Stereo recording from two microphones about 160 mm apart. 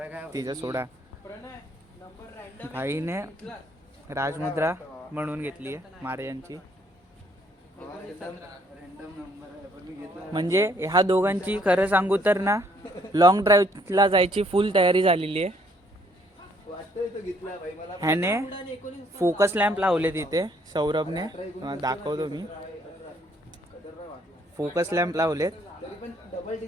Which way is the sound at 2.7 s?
15° right (ahead or behind).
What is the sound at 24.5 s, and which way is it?
Speech, 20° right (ahead or behind).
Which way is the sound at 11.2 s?
10° right (ahead or behind).